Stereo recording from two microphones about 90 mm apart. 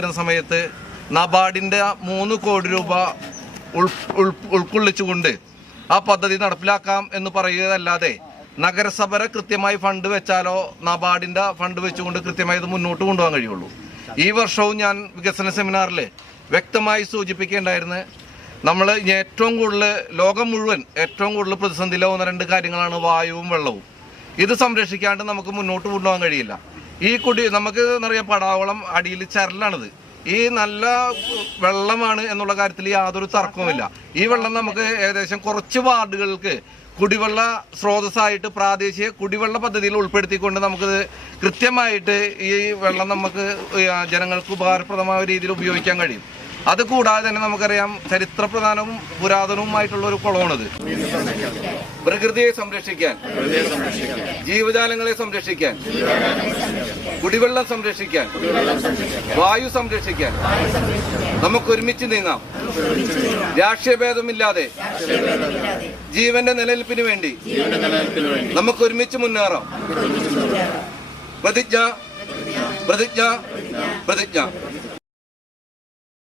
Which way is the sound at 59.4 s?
15° right (ahead or behind).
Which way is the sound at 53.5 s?
Centre (ahead or behind).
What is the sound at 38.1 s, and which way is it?
A man's voice, 10° right (ahead or behind).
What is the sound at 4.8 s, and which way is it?
A man's voice, 10° right (ahead or behind).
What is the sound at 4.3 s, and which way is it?
Speech, centre (ahead or behind).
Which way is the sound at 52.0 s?
15° right (ahead or behind).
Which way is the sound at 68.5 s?
15° right (ahead or behind).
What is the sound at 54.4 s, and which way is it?
A man's voice, 15° right (ahead or behind).